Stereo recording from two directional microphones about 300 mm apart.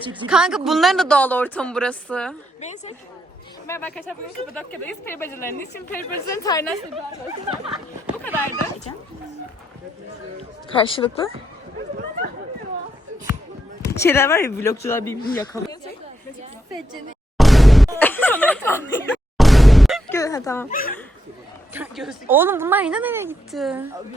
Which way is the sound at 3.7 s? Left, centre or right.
Centre.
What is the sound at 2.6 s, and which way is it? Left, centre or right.
A woman's voice, left.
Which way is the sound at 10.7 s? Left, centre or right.
Centre.